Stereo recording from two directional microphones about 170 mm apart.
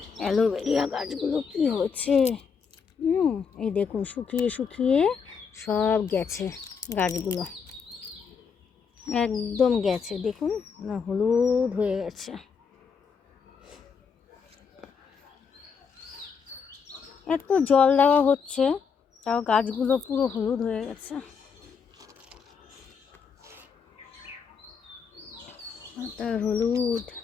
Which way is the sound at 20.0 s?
20° left (ahead or behind).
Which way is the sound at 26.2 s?
5° left (ahead or behind).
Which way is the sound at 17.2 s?
5° left (ahead or behind).